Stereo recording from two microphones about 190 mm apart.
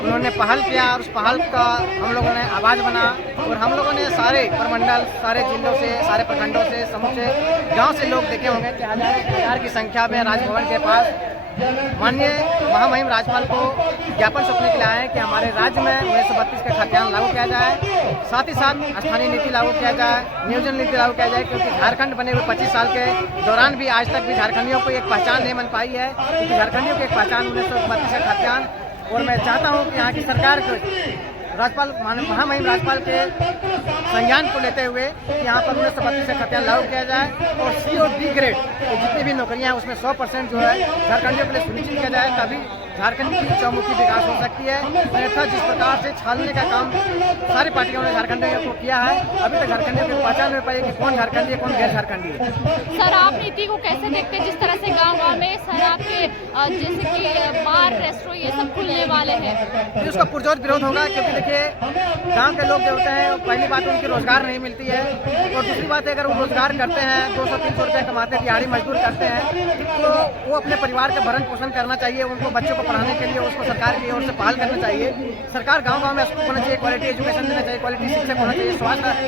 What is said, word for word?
उन्होंने पहल किया और उस पहल का हम लोगों ने आवाज़ बना और हम लोगों ने सारे प्रमंडल, सारे जिलों से, सारे प्रखंडों से, समूचे गांव से लोग देखे होंगे कि हजार हजार की संख्या में राजभवन के पास माननीय महामहिम राज्यपाल को ज्ञापन सौंपने के लिए आए हैं कि हमारे राज्य में उन्नीस सौ बत्तीस का खाद्यान्न लागू किया जाए, साथ ही साथ स्थानीय नीति लागू किया जाए, नियोजन नीति लागू किया जाए, क्योंकि झारखंड बने हुए पच्चीस साल के दौरान भी आज तक भी झारखंडियों को एक पहचान नहीं बन पाई है, क्योंकि झारखंडियों की एक पहचान उन्नीस सौ बत्तीस का खाद्यान्न। और मैं चाहता हूँ कि यहाँ की सरकार को राज्यपाल महामहिम राज्यपाल के संज्ञान को लेते हुए कि यहाँ पर उन्नीस सौ बत्तीस का खाद्यान्न लागू किया जाए और सी और डी ग्रेड तो जितनी भी नौकरियाँ हैं उसमें सौ परसेंट जो है झारखंडियों के लिए सुनिश्चित किया जाए, तभी झारखंड की चौमुखी विकास हो सकती है। अन्यथा जिस प्रकार से छानने का काम सारी पार्टियों ने झारखंडियों को किया है, अभी तक झारखंडियों की पहचान नहीं पाई कि कौन झारखंडी है, कौन गैर झारखंडी है। सर, आप नीति को कैसे देखते हैं, जिस तरह से गाँव गाँव में सर आपके जैसे कि बार, रेस्टोरेंट ये सब खुलने वाले हैं? उसका पुरजोर विरोध होगा, क्योंकि देखिए गाँव के लोग जो होते हैं पहली बात उनकी रोजगार नहीं मिलती है, और दूसरी बात अगर वो रोजगार करते हैं, दो सौ तीन सौ रुपये कमाते हैं, दिहाड़ी मजदूर करते हैं, तो वो अपने परिवार का भरण पोषण करना चाहिए, उनको बच्चों को पढ़ाने के लिए उसको सरकार की ओर से पहल करना चाहिए। सरकार गांव गांव में स्कूल होना चाहिए, क्वालिटी एजुकेशन देना चाहिए, क्वालिटी शिक्षक होना चाहिए, स्वास्थ्य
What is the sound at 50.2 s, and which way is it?
Speech, 10° left (ahead or behind).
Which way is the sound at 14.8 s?
10° left (ahead or behind).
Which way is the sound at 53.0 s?
30° left (ahead or behind).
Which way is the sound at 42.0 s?
10° left (ahead or behind).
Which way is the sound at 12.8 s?
5° left (ahead or behind).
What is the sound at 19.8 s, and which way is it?
A man's voice, 10° left (ahead or behind).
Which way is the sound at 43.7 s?
10° left (ahead or behind).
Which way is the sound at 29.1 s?
10° left (ahead or behind).